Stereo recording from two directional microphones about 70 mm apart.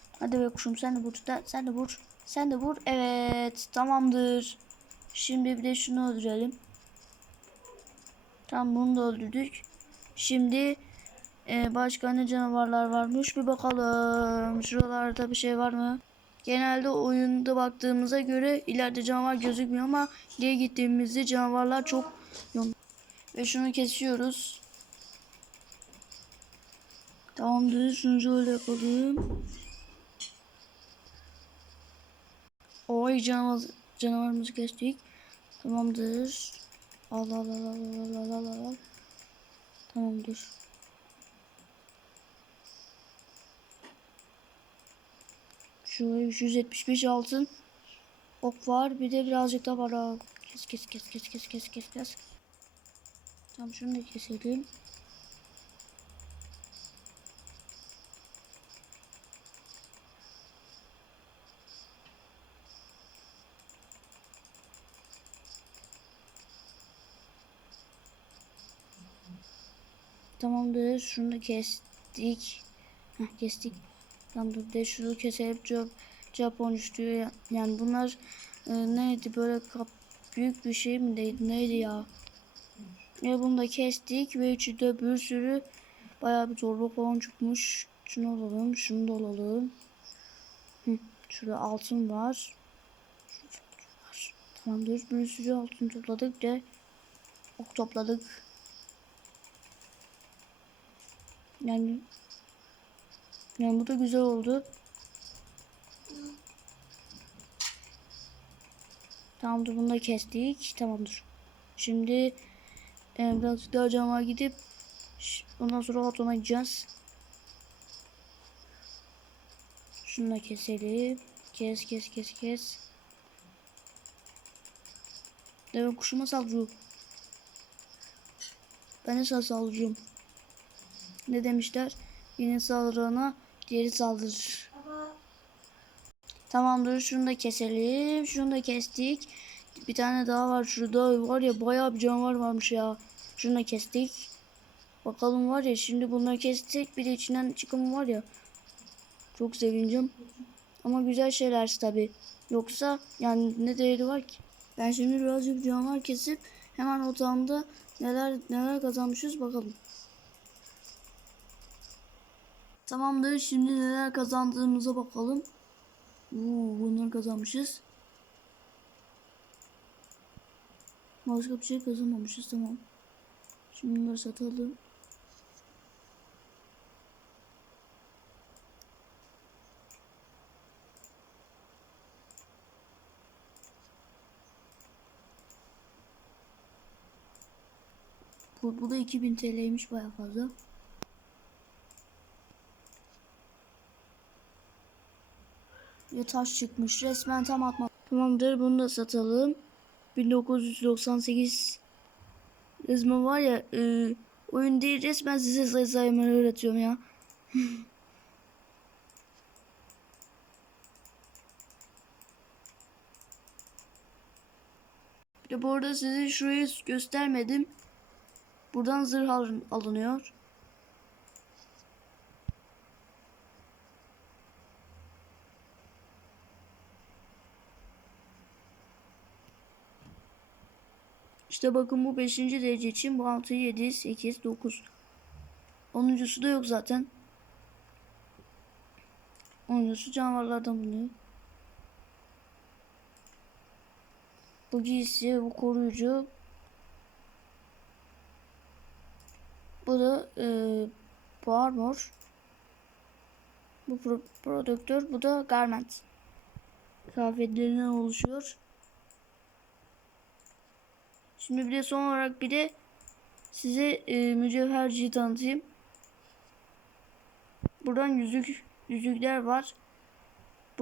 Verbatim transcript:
Hadi be kuşum, sen de vur. Sen de vur. Sen de vur. Evet. Tamamdır. Şimdi bir de şunu öldürelim. Tamam, bunu da öldürdük. Şimdi e, başka ne canavarlar varmış bir bakalım. Şuralarda bir şey var mı? Genelde oyunda baktığımıza göre ileride canavar gözükmüyor ama diye gittiğimizde canavarlar çok yoğun. Ve şunu kesiyoruz. Tamamdır. Şunu şöyle yapalım. Oy, canavar, canavarımızı kestik. Tamamdır. Al al al al al al al al. Tamamdır. Şöyle yüz yetmiş beş altın ok var. Bir de birazcık da para. Kes kes kes kes kes kes kes kes. Tamam, şunu da keselim. Tamamdır. Şunu da kestik. Heh, kestik. Tamamdır. De şunu keselim. Japon düştüyor. Yani bunlar e, neydi böyle kap, büyük bir şey mi değildi? Neydi ya? Ve bunu da kestik ve içinde bir sürü bayağı bir torba falan çıkmış. Şunu alalım. Şunu da alalım. Hı, şurada altın var. var. Tamamdır. Bir sürü altın topladık de ok topladık. Yani yani bu da güzel oldu. Tamamdır, bunu da kestik. Tamamdır. Şimdi e, birazcık daha canavar gidip ondan sonra atona gideceğiz. Şunu da keselim. Kes kes kes kes. Evet, kuşuma saldırıyor. Ben de sana saldırıyorum. Ne demişler? Yine saldırana diğeri saldırır. Tamamdır, şunu da keselim. Şunu da kestik. Bir tane daha var şurada. Var ya, bayağı bir canavar varmış ya. Şunu da kestik. Bakalım, var ya, şimdi bunları kestik. Bir de içinden çıkımı var ya. Çok sevineceğim. Ama güzel şeyler tabi. Yoksa yani ne değeri var ki? Ben şimdi birazcık canavar kesip hemen otağımda neler neler kazanmışız bakalım. Tamamdır, şimdi neler kazandığımıza bakalım. Oo, bunları kazanmışız. Başka bir şey kazanmamışız, tamam. Şimdi bunları satalım. Bu, bu da iki bin T L'ymiş, bayağı fazla. Ve taş çıkmış. Resmen tam atma. Tamamdır, bunu da satalım. bin dokuz yüz doksan sekiz resmen var ya, e, oyun değil, resmen size sayı saymayı öğretiyorum ya. Bir de bu arada size şurayı göstermedim. Buradan zırh alınıyor. İşte bakın, bu beşinci derece için bu altı, yedi, sekiz, dokuz. onuncusu da yok zaten. onuncusu canavarlardan bulunuyor. Bu giysi, bu koruyucu. Bu da e, bu armor. Bu pro prodüktör. Bu da garment. Kıyafetlerinden oluşuyor. Şimdi bir de son olarak bir de size e, mücevherciyi tanıtayım. Buradan yüzük yüzükler var.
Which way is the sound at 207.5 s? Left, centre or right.
Centre.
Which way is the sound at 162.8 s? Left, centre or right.
Centre.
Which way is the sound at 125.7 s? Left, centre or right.
Centre.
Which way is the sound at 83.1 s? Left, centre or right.
Centre.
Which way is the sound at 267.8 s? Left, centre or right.
Right.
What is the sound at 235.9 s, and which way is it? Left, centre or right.
Speech, centre.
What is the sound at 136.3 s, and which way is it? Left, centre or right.
Speech, centre.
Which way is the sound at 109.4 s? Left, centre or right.
Right.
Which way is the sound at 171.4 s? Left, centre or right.
Right.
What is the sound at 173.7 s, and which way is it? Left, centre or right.
Speech, right.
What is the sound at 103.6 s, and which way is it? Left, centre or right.
Speech, centre.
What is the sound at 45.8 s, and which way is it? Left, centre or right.
Speech, centre.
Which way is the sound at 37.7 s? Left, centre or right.
Centre.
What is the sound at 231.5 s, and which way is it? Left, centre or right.
Speech, right.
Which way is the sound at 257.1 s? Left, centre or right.
Right.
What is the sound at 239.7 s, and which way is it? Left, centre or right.
Speech, right.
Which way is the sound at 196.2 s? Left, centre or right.
Right.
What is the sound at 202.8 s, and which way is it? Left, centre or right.
Speech, centre.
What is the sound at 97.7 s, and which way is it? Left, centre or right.
Speech, centre.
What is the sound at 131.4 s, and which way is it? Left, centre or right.
Speech, centre.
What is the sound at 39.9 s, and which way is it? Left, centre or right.
Speech, centre.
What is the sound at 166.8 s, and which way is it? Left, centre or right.
Speech, right.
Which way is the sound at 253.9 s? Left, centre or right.
Right.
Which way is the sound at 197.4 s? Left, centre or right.
Right.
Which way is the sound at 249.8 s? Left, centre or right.
Right.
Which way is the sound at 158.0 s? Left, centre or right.
Centre.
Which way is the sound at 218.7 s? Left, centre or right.
Centre.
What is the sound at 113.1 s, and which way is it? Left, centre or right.
Speech, centre.